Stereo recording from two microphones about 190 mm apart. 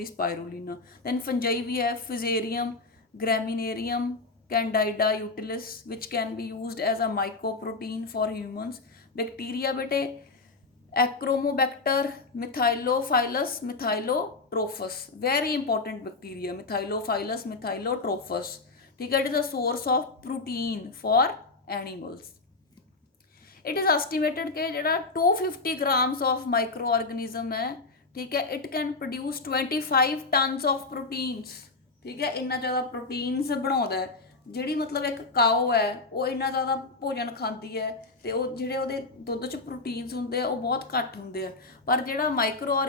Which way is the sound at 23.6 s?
50° left (ahead or behind).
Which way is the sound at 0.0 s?
50° left (ahead or behind).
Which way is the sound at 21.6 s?
55° left (ahead or behind).